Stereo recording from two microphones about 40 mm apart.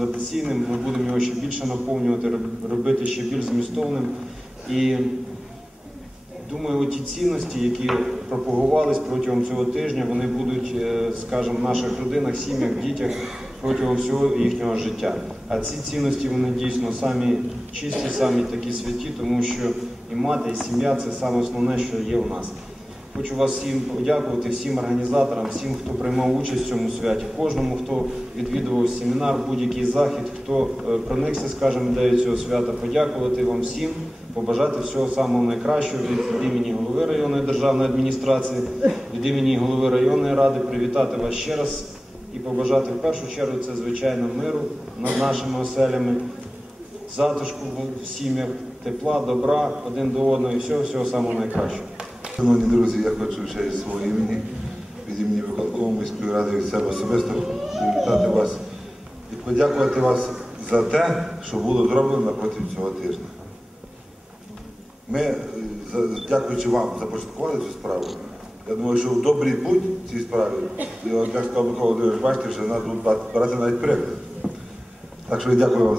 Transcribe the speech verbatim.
Традиційним ми будемо його ще більше наповнювати, робити ще більш змістовним. І думаю, ті цінності, які пропагувались протягом цього тижня, вони будуть, скажімо, в наших родинах, сім'ях, дітях протягом всього їхнього життя. А ці цінності, вони дійсно самі чисті, самі такі святі, тому що і мати, і сім'я – це саме основне, що є у нас. Хочу вас всім подякувати, всім організаторам, всім, хто приймав участь в цьому святі, кожному, хто відвідував семінар, будь-який захід, хто проникся, скажімо, ідеєю цього свята, подякувати вам всім, побажати всього самого найкращого від імені голови районної державної адміністрації, від імені голови районної ради, привітати вас ще раз і побажати в першу чергу це, звичайно, миру над нашими оселями, затишку в сім'ях, тепла, добра один до одного і всього, всього самого найкращого. Шановні друзі, я хочу ще із свого імені, від імені виконкому міської ради, від себе особисто привітати вас і подякувати вас за те, що було зроблено протягом цього тижня. Ми, дякуючи вам, започаткували цю справу. Я думаю, що в добрий путь в цій справі, і, як сказав Микола Володимирович, бачите, що нас будуть брати навіть приклад. Так що я дякую вам за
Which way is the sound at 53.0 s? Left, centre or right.
Centre.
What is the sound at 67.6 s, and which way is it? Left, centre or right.
A man's voice, centre.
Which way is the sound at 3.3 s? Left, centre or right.
Centre.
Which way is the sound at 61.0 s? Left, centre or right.
Centre.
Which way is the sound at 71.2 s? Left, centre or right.
Right.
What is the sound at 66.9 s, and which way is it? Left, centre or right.
A man's voice, right.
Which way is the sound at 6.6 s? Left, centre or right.
Centre.